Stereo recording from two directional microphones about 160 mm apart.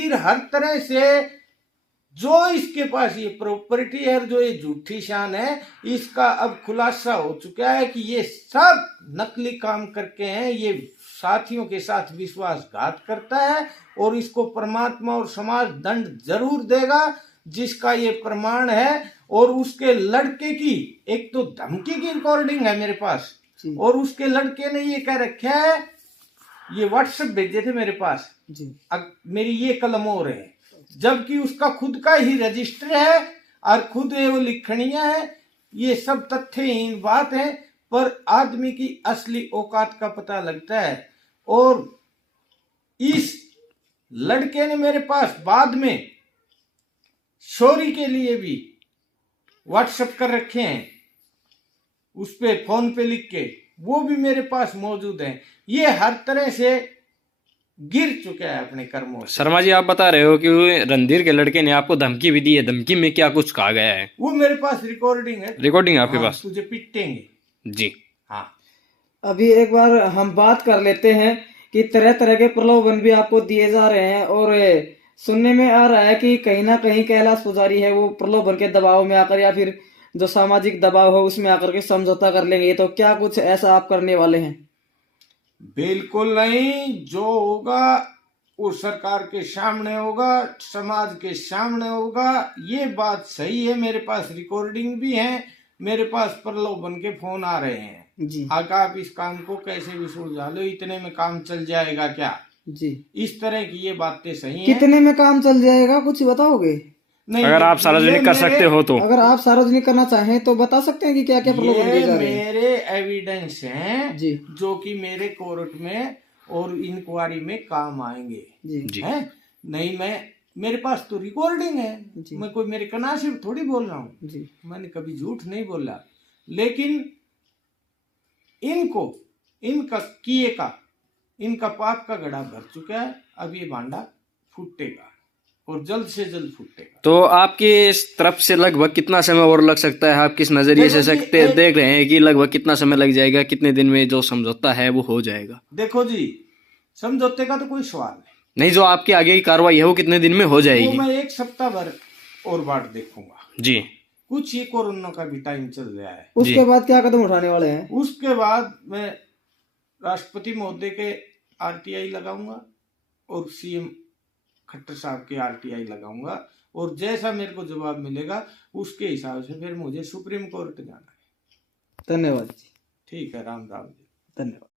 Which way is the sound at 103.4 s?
10° right (ahead or behind).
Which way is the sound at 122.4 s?
5° right (ahead or behind).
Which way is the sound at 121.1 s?
20° right (ahead or behind).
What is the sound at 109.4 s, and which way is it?
Speech, 60° left (ahead or behind).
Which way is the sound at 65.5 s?
10° right (ahead or behind).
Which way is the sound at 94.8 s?
45° right (ahead or behind).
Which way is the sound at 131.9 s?
5° right (ahead or behind).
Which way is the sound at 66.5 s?
45° right (ahead or behind).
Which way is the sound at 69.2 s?
60° left (ahead or behind).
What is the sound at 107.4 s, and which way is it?
Speech, 15° right (ahead or behind).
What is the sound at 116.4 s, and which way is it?
Speech, 15° right (ahead or behind).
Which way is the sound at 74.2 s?
60° left (ahead or behind).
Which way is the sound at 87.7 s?
15° right (ahead or behind).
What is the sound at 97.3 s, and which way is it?
Speech, 15° right (ahead or behind).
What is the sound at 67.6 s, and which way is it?
Speech, 5° right (ahead or behind).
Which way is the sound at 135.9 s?
10° right (ahead or behind).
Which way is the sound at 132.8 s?
10° left (ahead or behind).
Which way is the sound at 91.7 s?
40° right (ahead or behind).